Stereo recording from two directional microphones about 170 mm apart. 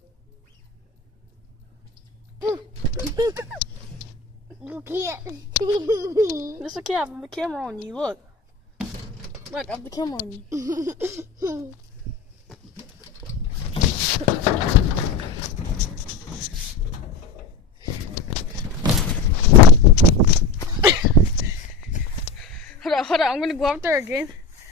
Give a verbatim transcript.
You can't see me. It's okay, I have the camera on you. Look. Look, I have the camera on you. Hold on, hold on. I'm gonna go up there again.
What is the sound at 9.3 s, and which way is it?
Clip-clop, 5° right (ahead or behind).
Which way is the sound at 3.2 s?
20° right (ahead or behind).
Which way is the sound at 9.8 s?
20° left (ahead or behind).